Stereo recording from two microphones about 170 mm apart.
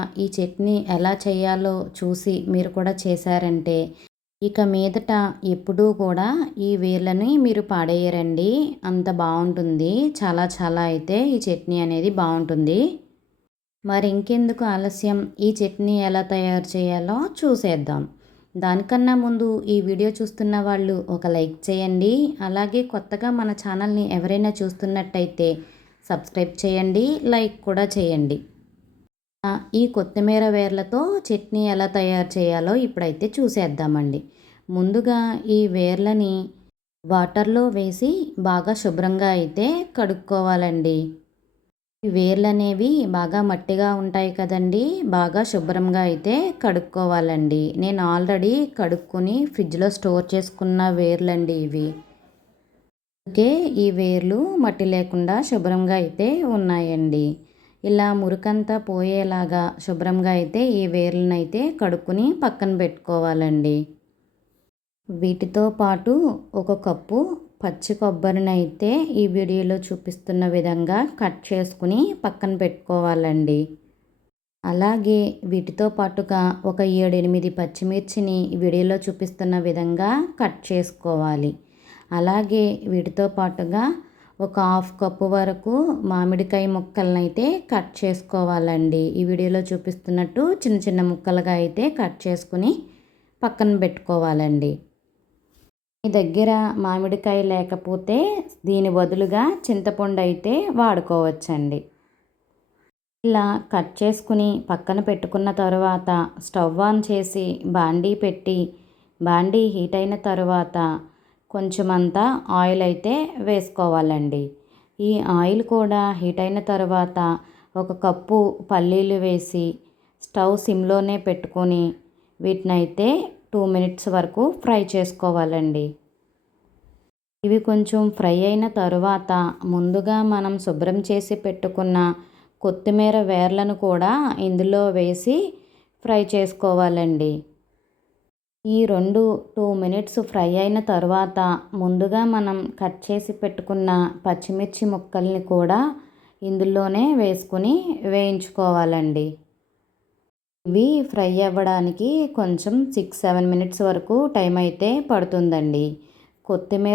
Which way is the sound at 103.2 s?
15° left (ahead or behind).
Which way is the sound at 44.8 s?
25° left (ahead or behind).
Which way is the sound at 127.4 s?
10° left (ahead or behind).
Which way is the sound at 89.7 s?
15° left (ahead or behind).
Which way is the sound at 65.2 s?
15° left (ahead or behind).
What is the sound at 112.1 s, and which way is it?
A woman's voice, 5° left (ahead or behind).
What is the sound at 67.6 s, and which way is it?
Speech, 15° left (ahead or behind).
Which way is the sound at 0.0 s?
25° left (ahead or behind).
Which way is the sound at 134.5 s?
Centre (ahead or behind).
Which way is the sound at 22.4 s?
25° left (ahead or behind).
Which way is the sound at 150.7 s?
15° left (ahead or behind).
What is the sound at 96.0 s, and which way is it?
A woman's voice, 20° left (ahead or behind).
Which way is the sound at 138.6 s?
10° left (ahead or behind).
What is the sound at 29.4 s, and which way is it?
A woman's voice, 25° left (ahead or behind).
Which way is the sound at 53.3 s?
25° left (ahead or behind).